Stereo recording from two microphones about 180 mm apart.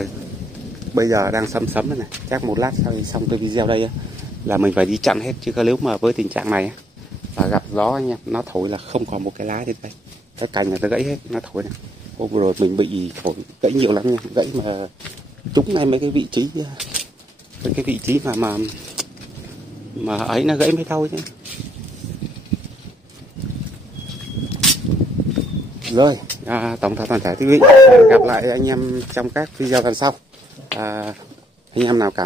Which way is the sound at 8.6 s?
35° right (ahead or behind).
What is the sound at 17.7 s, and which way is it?
Speech, 10° right (ahead or behind).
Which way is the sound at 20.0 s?
Centre (ahead or behind).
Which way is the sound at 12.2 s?
30° right (ahead or behind).